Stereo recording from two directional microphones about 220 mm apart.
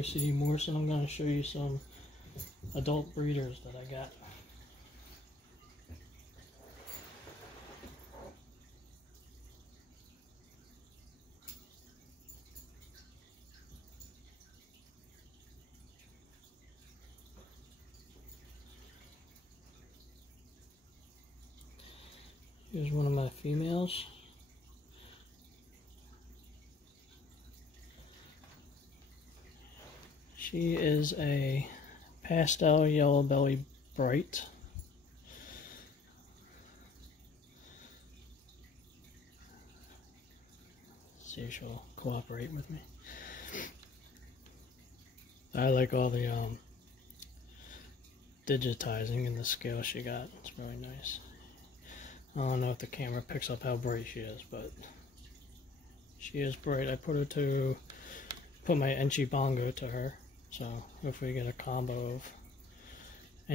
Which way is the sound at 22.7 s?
30° left (ahead or behind).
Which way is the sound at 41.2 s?
35° left (ahead or behind).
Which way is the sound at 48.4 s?
35° left (ahead or behind).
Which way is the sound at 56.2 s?
40° left (ahead or behind).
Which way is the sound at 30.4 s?
40° left (ahead or behind).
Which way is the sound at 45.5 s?
40° left (ahead or behind).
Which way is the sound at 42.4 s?
40° left (ahead or behind).